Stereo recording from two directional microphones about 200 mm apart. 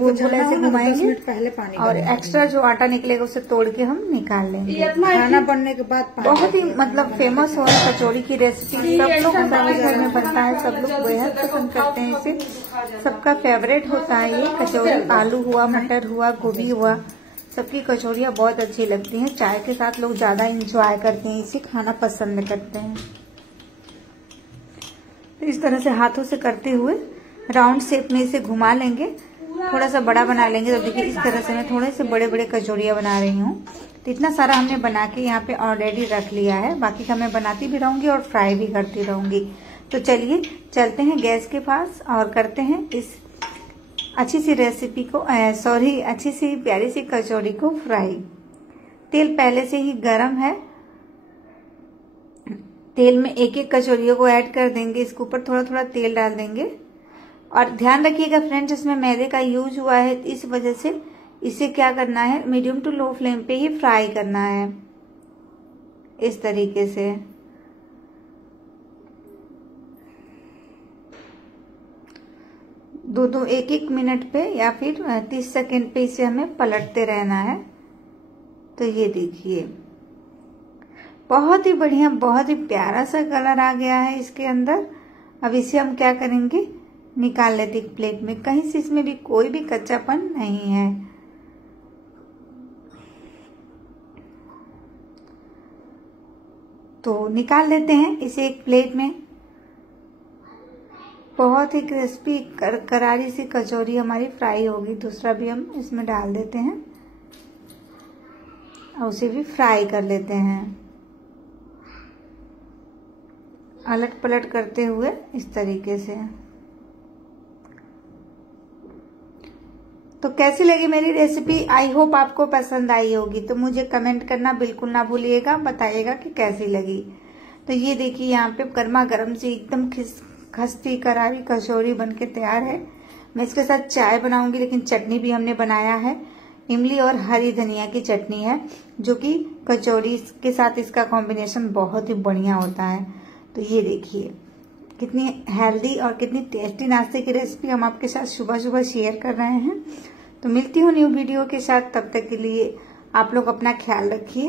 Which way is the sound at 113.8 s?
20° right (ahead or behind).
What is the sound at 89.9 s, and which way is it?
A woman's voice, 15° right (ahead or behind).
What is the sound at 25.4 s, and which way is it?
A woman's voice, 10° right (ahead or behind).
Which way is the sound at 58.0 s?
Centre (ahead or behind).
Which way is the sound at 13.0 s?
20° right (ahead or behind).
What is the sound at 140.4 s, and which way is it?
A woman's voice, 20° right (ahead or behind).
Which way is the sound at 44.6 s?
Centre (ahead or behind).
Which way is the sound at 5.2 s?
45° left (ahead or behind).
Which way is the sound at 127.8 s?
20° right (ahead or behind).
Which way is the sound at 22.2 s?
20° right (ahead or behind).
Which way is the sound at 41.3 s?
5° right (ahead or behind).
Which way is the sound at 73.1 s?
15° right (ahead or behind).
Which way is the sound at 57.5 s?
15° right (ahead or behind).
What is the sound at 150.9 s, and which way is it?
Speech, centre (ahead or behind).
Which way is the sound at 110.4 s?
15° right (ahead or behind).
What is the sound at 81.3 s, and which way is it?
A woman's voice, 20° right (ahead or behind).